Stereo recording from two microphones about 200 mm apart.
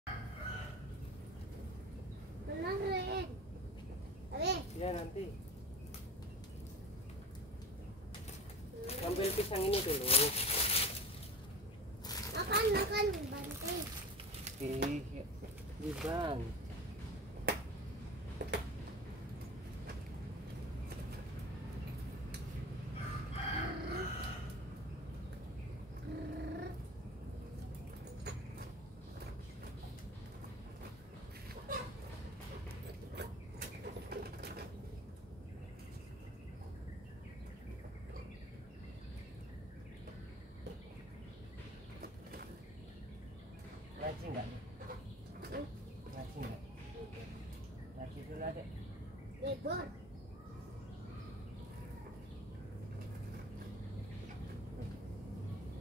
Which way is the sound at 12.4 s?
55° right (ahead or behind).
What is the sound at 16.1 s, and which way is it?
Speech, 20° right (ahead or behind).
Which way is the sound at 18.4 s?
55° right (ahead or behind).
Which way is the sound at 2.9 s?
55° right (ahead or behind).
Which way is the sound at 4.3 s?
55° right (ahead or behind).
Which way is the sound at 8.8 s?
30° left (ahead or behind).